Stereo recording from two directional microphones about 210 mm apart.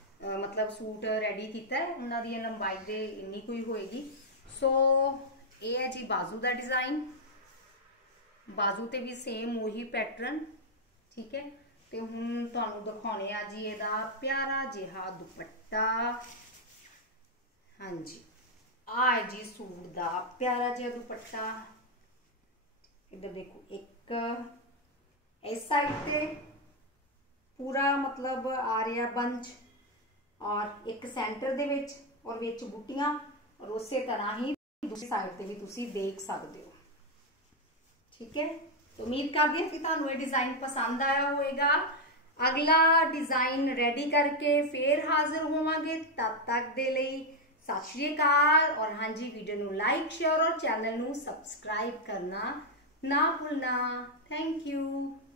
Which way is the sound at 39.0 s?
25° left (ahead or behind).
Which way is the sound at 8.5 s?
55° left (ahead or behind).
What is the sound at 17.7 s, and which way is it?
Speech, 50° left (ahead or behind).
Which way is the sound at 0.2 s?
55° left (ahead or behind).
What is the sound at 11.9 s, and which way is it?
A woman's voice, 55° left (ahead or behind).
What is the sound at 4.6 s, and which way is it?
A woman's voice, 55° left (ahead or behind).